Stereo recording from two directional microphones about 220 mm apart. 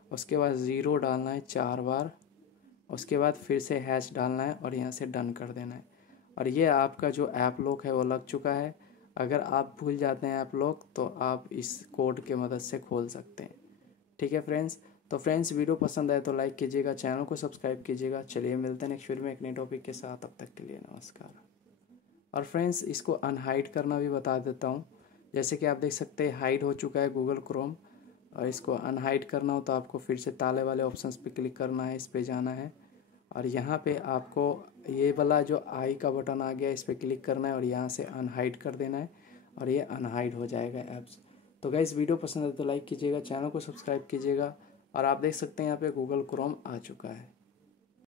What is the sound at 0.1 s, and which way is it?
Speech, 40° left (ahead or behind).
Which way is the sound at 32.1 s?
40° left (ahead or behind).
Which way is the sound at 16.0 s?
40° left (ahead or behind).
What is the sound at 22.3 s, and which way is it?
Speech, 40° left (ahead or behind).